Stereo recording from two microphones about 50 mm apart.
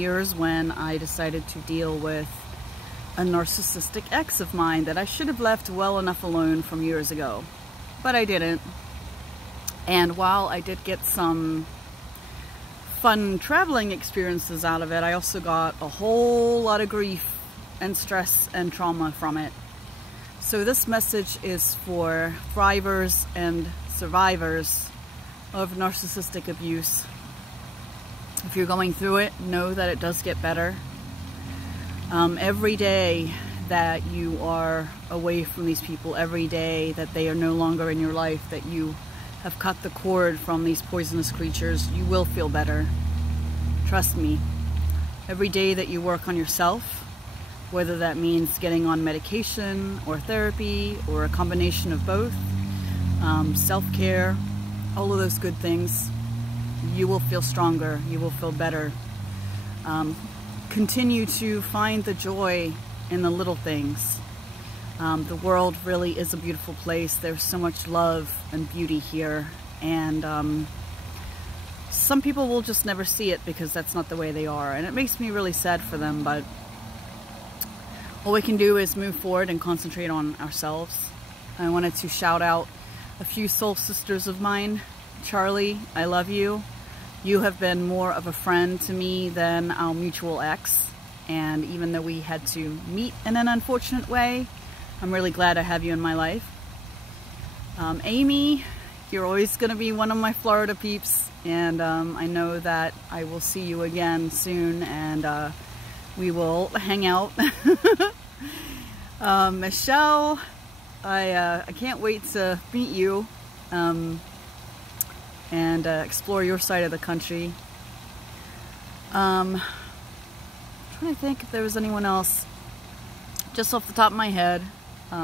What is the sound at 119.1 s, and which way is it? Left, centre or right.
Speech, right.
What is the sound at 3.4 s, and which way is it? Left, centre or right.
Speech, right.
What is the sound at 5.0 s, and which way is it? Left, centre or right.
Speech, right.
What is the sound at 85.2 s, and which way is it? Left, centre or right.
Speech, right.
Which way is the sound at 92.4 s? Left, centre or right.
Right.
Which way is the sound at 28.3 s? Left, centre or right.
Right.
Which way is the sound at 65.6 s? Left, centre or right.
Right.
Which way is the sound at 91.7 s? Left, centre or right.
Right.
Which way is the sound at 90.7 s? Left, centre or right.
Right.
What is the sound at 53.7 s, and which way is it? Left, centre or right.
Speech, centre.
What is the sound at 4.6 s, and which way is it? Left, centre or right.
Speech, right.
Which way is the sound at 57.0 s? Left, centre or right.
Right.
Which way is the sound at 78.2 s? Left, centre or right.
Right.